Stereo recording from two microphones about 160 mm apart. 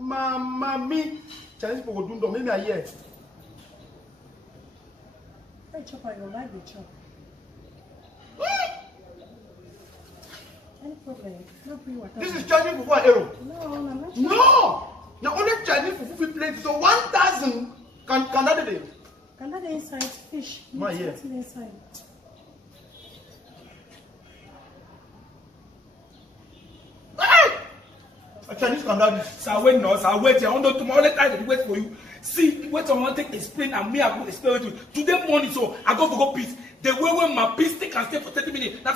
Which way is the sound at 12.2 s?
5° right (ahead or behind).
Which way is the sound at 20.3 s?
20° right (ahead or behind).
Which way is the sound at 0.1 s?
10° right (ahead or behind).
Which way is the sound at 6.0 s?
20° right (ahead or behind).